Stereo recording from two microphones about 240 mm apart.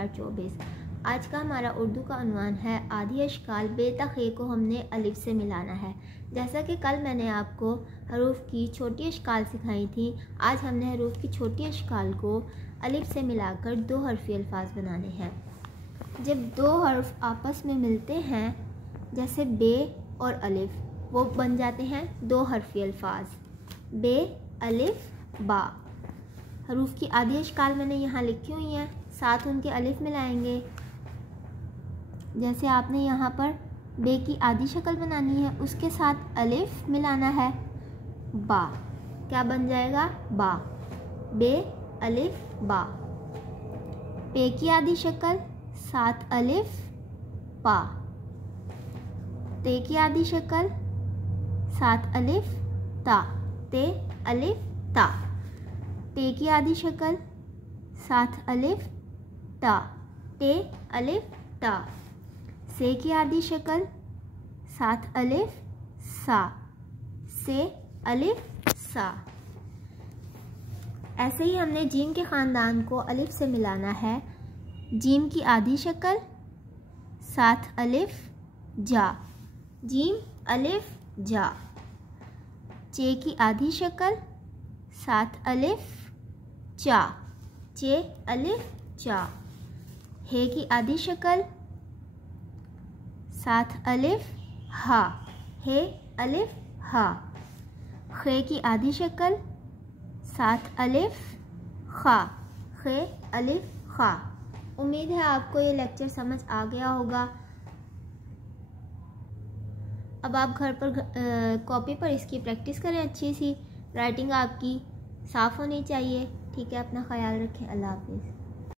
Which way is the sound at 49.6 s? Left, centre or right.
Centre.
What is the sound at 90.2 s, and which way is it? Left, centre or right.
A woman's voice, centre.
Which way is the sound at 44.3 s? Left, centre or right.
Centre.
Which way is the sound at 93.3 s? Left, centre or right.
Centre.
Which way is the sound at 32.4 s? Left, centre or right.
Centre.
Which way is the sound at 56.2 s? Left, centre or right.
Centre.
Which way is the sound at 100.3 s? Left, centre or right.
Centre.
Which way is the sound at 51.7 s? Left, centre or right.
Centre.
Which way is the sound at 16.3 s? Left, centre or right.
Centre.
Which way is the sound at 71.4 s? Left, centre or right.
Centre.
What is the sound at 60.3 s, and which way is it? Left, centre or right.
A woman's voice, centre.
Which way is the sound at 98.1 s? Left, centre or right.
Centre.